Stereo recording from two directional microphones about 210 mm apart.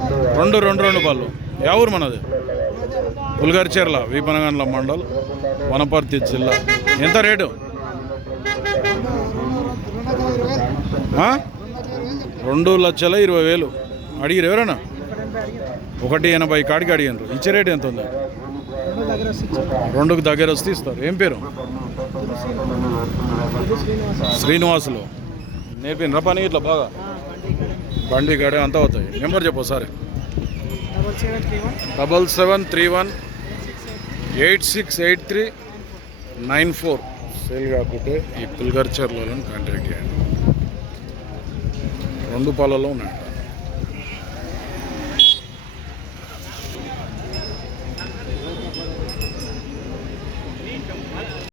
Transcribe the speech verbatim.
రెండు రెండు రెండు పళ్ళు. యా ఊరు మనది? పుల్గర్చెర్ల, వీపనగండ్ల మండల్, వనపర్తి జిల్లా. ఎంత రేటు? రెండు లక్షల ఇరవై వేలు అడిగిరు. ఎవరైనా ఒకటి ఎనభై కాడికి అడిగారు. ఇచ్చే రేటు ఎంత ఉంది? రెండుకు దగ్గర వస్తే ఇస్తారు. ఏం పేరు? శ్రీనివాసులు. నేర్పినరా పని ఇట్లా బాగా? బండి కాడే అంతా అవుతాయి. నెంబర్ చెప్పు sir. Double seven three one eight six eight three nine four. Sale కాకుంటే ఈ పుల్గర్చెర్లో కాంటాక్ట్ చేయండి. రెండు పాలలో ఉన్నాయంట.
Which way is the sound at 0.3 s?
5° right (ahead or behind).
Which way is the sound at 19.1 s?
40° right (ahead or behind).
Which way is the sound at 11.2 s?
Centre (ahead or behind).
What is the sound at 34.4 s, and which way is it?
Speech, 5° right (ahead or behind).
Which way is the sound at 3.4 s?
5° right (ahead or behind).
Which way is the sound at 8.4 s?
55° right (ahead or behind).